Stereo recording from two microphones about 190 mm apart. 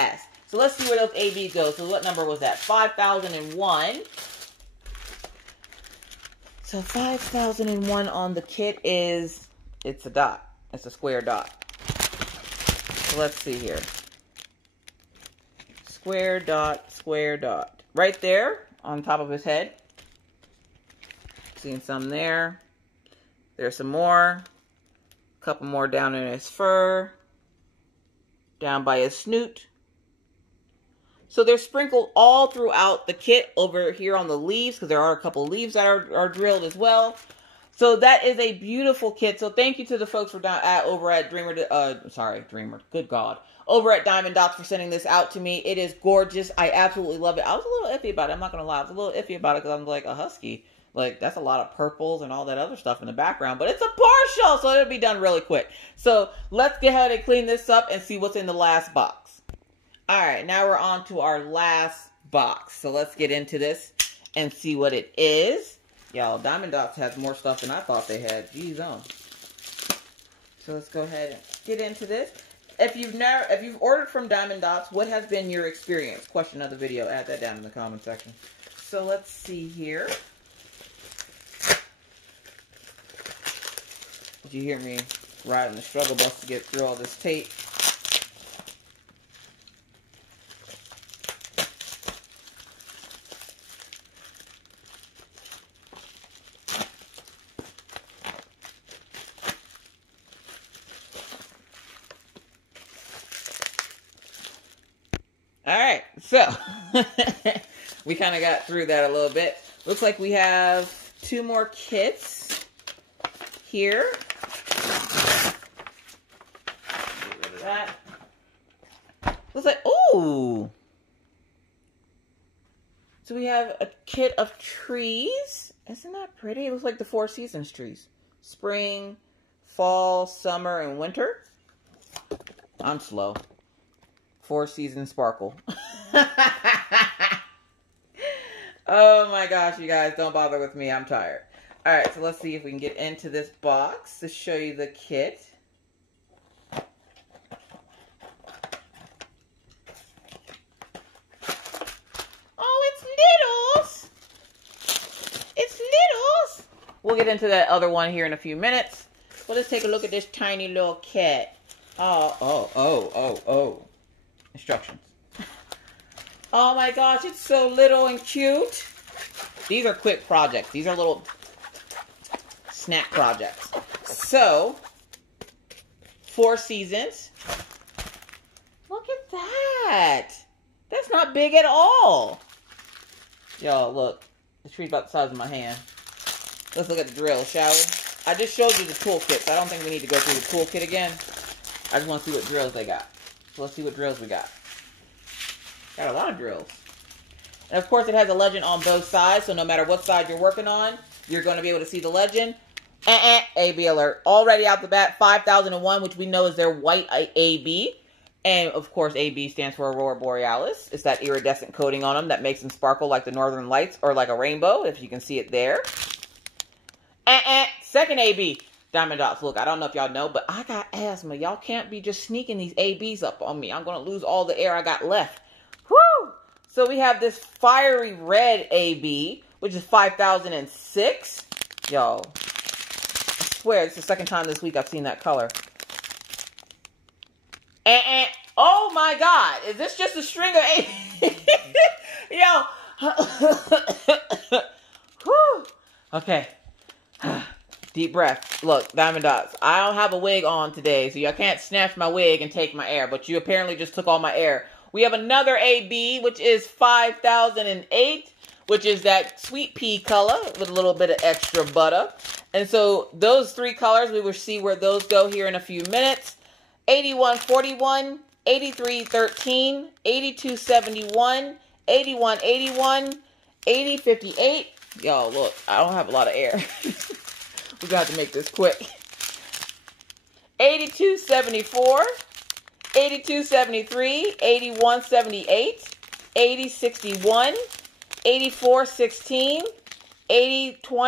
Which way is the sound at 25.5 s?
10° left (ahead or behind).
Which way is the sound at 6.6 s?
35° left (ahead or behind).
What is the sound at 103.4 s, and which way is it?
Crumpling, 15° left (ahead or behind).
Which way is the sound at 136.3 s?
50° left (ahead or behind).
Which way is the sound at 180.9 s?
45° left (ahead or behind).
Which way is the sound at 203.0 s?
20° left (ahead or behind).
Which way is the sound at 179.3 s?
35° left (ahead or behind).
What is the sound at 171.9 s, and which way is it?
Dog, 45° left (ahead or behind).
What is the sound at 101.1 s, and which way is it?
Crumpling, 35° left (ahead or behind).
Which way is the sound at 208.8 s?
5° left (ahead or behind).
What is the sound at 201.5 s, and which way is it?
Speech, 50° left (ahead or behind).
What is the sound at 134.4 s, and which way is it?
Speech, 20° left (ahead or behind).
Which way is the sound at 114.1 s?
15° left (ahead or behind).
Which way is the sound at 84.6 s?
40° left (ahead or behind).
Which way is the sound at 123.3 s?
55° left (ahead or behind).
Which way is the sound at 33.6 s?
25° left (ahead or behind).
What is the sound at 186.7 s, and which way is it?
Speech, 50° left (ahead or behind).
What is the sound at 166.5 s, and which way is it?
Speech, 45° left (ahead or behind).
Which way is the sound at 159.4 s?
45° left (ahead or behind).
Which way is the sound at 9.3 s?
10° right (ahead or behind).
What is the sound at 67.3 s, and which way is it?
Speech, 55° left (ahead or behind).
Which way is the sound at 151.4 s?
15° left (ahead or behind).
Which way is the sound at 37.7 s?
30° left (ahead or behind).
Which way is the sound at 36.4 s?
40° left (ahead or behind).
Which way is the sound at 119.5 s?
45° left (ahead or behind).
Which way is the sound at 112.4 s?
25° left (ahead or behind).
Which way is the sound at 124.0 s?
30° left (ahead or behind).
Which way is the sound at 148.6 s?
40° left (ahead or behind).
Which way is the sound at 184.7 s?
25° left (ahead or behind).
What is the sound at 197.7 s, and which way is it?
Speech, 35° left (ahead or behind).